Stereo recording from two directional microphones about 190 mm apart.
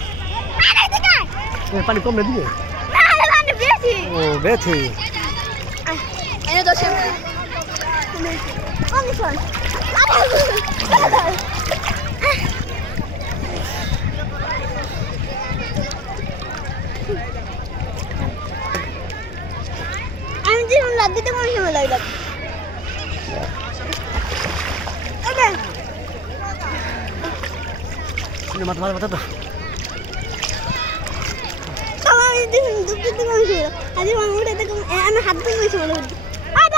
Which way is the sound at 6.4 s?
25° left (ahead or behind).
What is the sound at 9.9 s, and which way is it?
A child's voice, 20° right (ahead or behind).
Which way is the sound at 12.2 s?
Centre (ahead or behind).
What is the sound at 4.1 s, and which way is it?
A child's voice, 40° left (ahead or behind).